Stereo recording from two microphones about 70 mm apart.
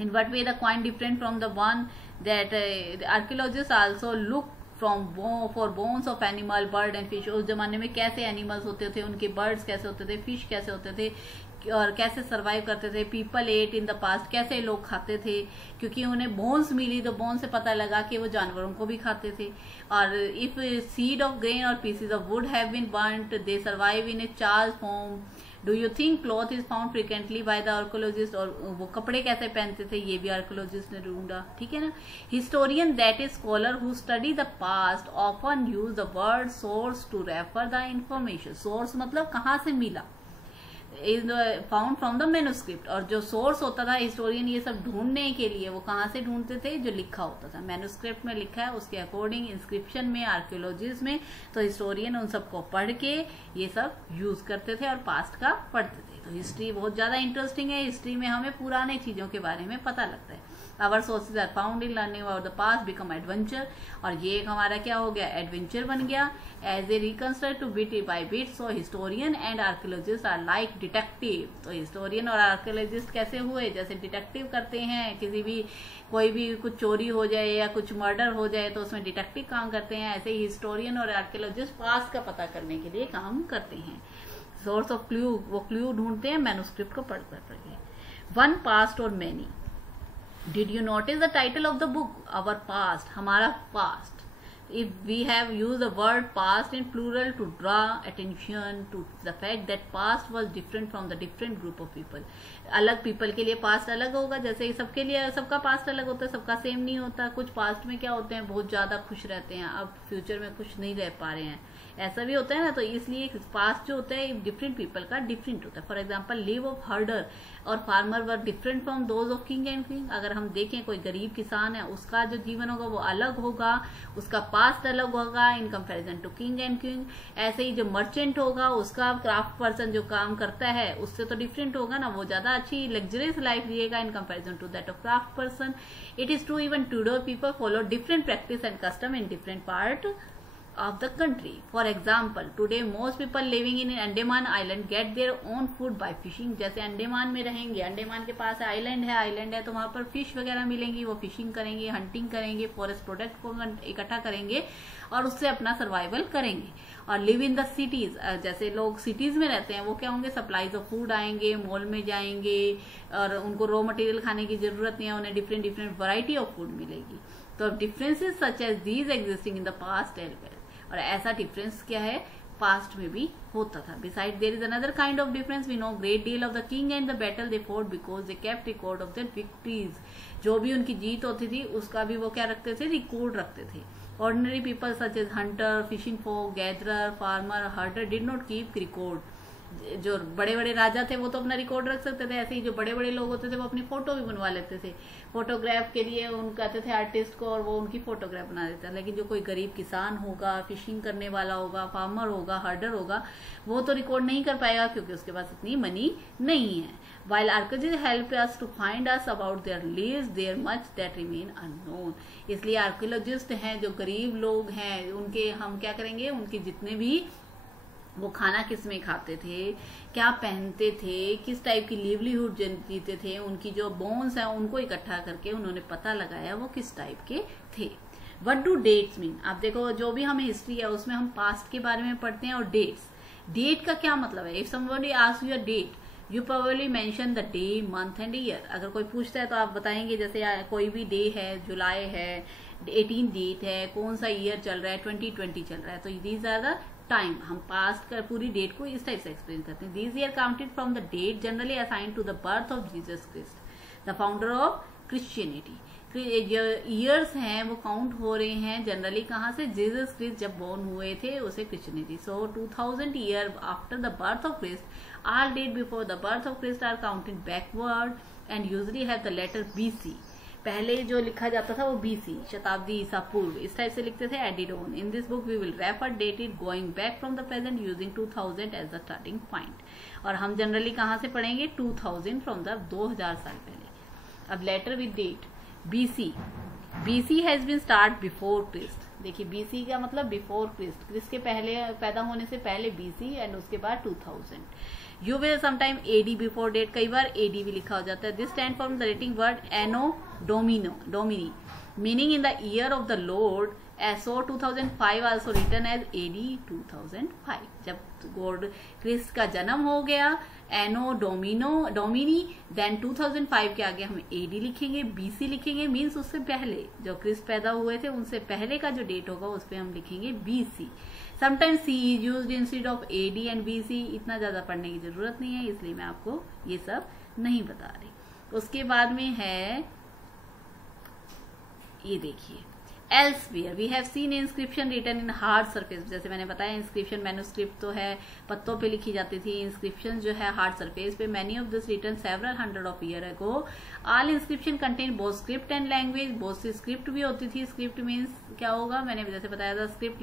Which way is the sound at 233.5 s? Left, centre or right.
Centre.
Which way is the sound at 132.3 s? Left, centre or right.
Centre.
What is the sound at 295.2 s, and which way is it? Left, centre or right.
A woman's voice, centre.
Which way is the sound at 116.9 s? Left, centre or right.
Centre.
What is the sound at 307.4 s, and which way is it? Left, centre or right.
A woman's voice, centre.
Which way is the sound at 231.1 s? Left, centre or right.
Centre.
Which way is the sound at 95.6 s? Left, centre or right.
Centre.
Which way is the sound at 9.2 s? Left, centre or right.
Centre.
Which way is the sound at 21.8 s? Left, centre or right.
Centre.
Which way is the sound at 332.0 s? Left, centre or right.
Centre.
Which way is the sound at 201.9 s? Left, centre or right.
Centre.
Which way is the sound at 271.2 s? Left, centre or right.
Centre.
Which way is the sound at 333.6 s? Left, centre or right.
Centre.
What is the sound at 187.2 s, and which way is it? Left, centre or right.
A woman's voice, centre.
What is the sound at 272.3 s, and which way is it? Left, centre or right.
A woman's voice, centre.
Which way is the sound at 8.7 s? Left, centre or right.
Centre.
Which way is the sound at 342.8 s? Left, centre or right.
Centre.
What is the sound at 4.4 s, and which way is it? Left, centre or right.
A woman's voice, centre.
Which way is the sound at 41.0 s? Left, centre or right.
Centre.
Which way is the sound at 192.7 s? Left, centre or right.
Centre.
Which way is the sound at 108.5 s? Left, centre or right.
Centre.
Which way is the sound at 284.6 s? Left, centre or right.
Centre.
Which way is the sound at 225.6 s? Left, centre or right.
Centre.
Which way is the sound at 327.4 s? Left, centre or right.
Centre.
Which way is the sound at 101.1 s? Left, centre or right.
Centre.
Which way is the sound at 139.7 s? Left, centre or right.
Centre.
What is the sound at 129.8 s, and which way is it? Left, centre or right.
A woman's voice, centre.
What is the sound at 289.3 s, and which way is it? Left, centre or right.
A woman's voice, centre.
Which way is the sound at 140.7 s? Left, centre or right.
Centre.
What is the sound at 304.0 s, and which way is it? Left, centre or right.
A woman's voice, centre.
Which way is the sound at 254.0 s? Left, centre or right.
Centre.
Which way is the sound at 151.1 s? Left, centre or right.
Centre.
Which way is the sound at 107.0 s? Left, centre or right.
Right.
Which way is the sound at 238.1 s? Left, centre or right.
Centre.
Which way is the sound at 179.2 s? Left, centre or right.
Centre.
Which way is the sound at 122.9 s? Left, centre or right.
Centre.